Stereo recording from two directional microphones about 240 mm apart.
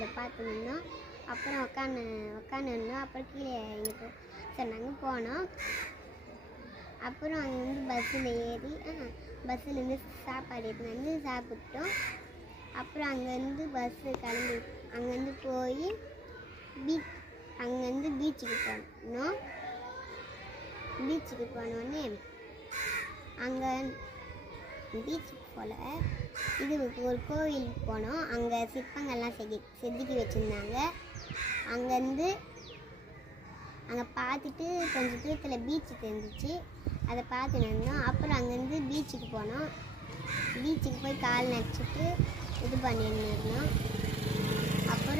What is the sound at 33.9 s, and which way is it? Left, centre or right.
A child's voice, centre.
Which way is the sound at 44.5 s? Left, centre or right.
Right.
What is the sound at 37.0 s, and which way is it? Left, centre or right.
A child's voice, centre.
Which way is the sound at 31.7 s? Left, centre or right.
Centre.